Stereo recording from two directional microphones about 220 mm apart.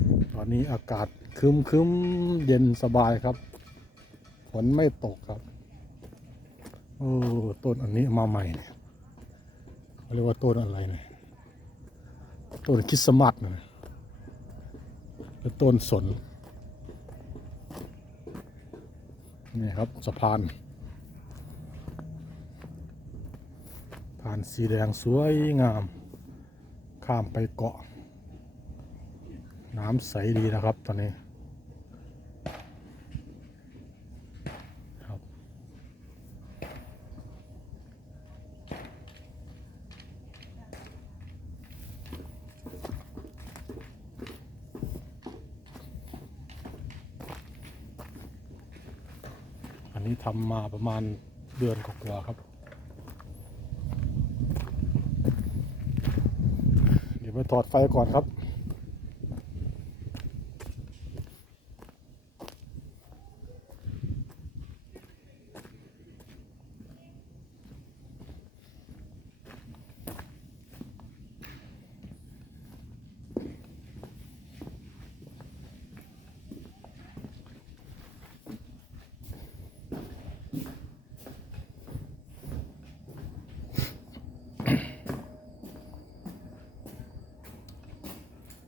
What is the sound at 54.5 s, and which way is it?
Biting, 10° left (ahead or behind).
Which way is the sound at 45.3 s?
15° right (ahead or behind).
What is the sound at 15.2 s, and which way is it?
Speech, 25° left (ahead or behind).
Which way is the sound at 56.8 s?
5° left (ahead or behind).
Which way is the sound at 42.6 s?
10° left (ahead or behind).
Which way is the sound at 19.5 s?
20° left (ahead or behind).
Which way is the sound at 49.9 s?
10° left (ahead or behind).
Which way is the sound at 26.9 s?
10° left (ahead or behind).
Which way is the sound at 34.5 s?
45° left (ahead or behind).